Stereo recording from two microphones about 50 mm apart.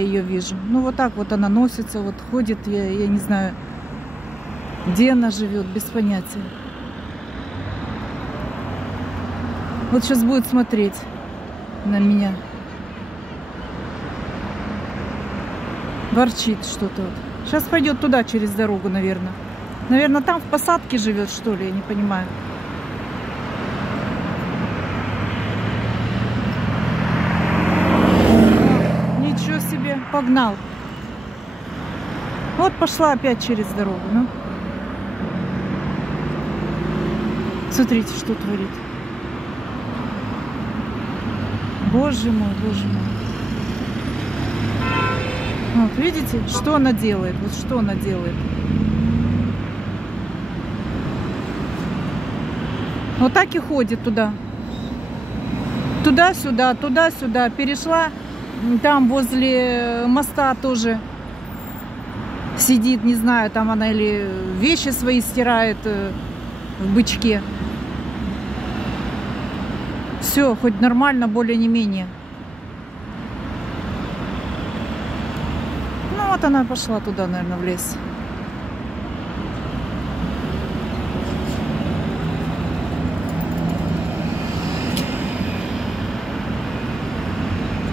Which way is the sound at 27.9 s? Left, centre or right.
Centre.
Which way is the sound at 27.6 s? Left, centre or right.
Centre.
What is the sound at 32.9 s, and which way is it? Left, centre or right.
Speech, left.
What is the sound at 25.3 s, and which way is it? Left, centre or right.
Vehicle, centre.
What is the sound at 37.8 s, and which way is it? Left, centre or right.
Speech, left.